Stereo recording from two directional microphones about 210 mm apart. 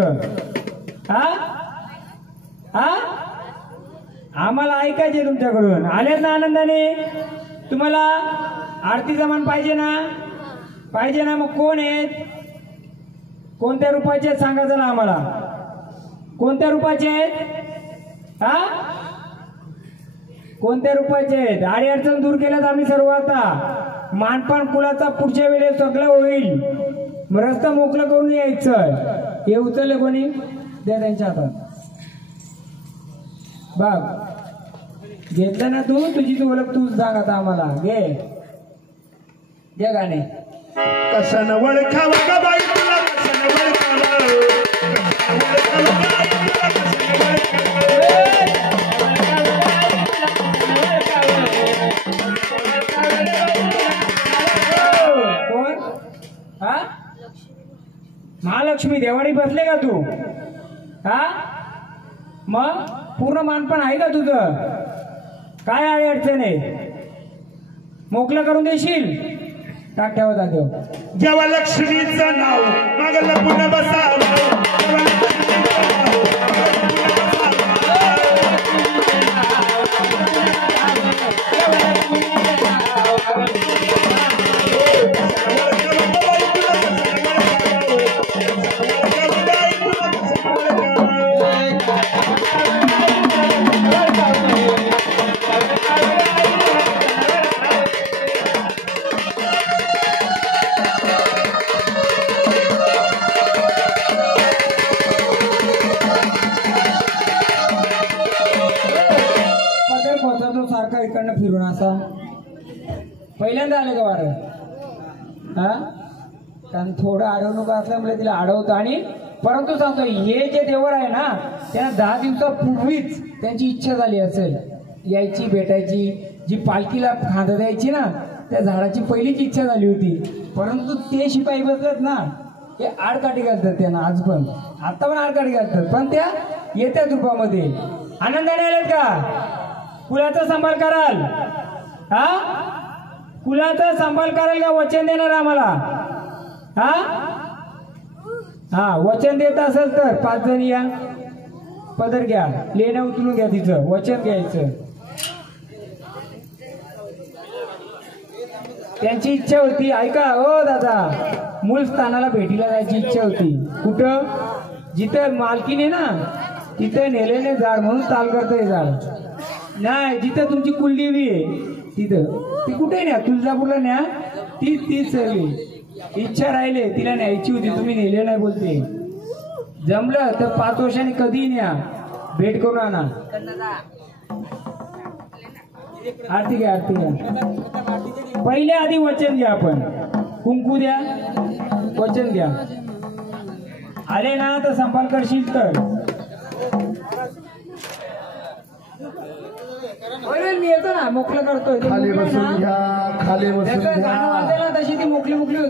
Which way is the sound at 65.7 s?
10° left (ahead or behind).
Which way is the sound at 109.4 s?
25° right (ahead or behind).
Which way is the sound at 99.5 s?
40° left (ahead or behind).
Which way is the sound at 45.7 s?
45° left (ahead or behind).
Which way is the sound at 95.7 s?
35° left (ahead or behind).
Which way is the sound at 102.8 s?
45° left (ahead or behind).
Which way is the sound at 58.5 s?
10° left (ahead or behind).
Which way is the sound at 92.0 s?
35° left (ahead or behind).